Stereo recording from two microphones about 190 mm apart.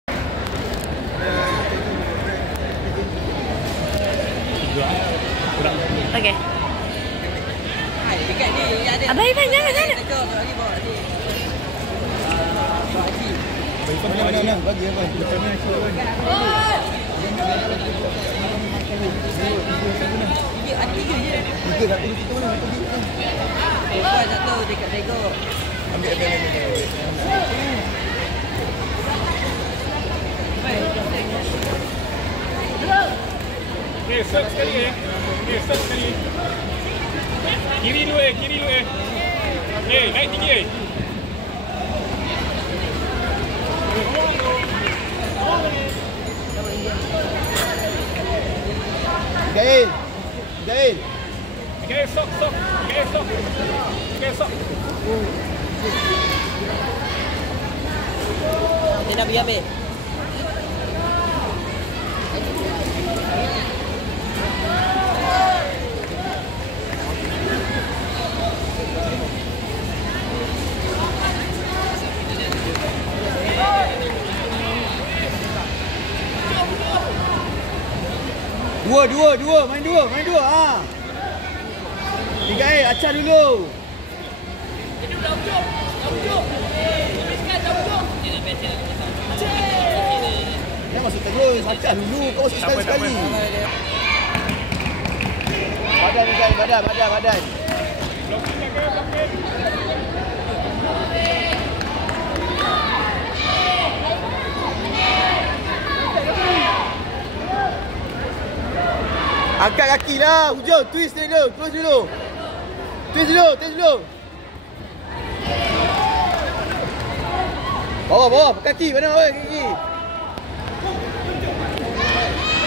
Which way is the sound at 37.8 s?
55° left (ahead or behind).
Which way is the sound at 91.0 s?
40° right (ahead or behind).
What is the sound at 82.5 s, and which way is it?
Speech, 45° right (ahead or behind).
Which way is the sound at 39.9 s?
45° left (ahead or behind).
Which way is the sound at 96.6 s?
40° right (ahead or behind).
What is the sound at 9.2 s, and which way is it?
Speech, centre (ahead or behind).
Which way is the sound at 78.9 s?
35° right (ahead or behind).